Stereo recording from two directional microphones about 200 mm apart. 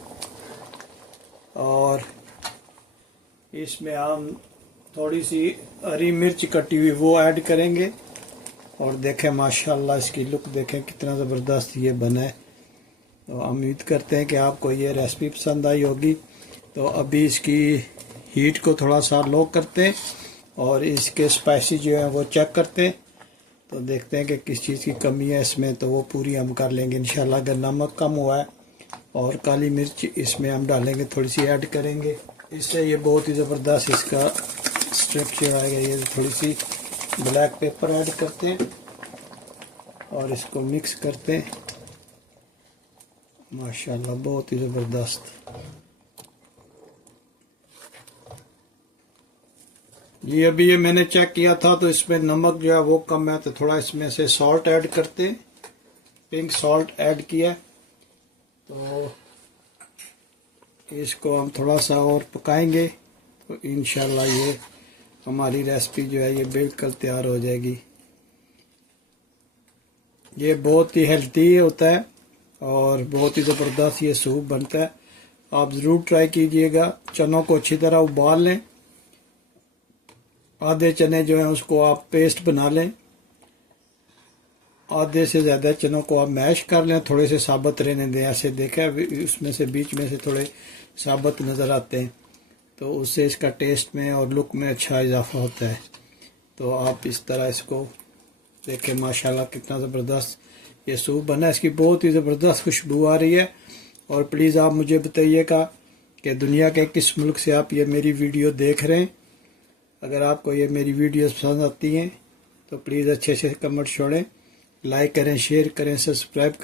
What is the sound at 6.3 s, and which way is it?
Speech, 25° left (ahead or behind).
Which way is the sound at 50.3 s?
60° left (ahead or behind).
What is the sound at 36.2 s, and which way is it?
Speech, 50° left (ahead or behind).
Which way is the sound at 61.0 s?
55° left (ahead or behind).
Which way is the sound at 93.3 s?
55° left (ahead or behind).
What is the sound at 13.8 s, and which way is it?
Speech, 45° left (ahead or behind).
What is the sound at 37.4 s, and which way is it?
Speech, 45° left (ahead or behind).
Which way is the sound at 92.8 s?
55° left (ahead or behind).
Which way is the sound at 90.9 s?
55° left (ahead or behind).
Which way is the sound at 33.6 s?
45° left (ahead or behind).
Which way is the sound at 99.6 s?
50° left (ahead or behind).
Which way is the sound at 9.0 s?
45° left (ahead or behind).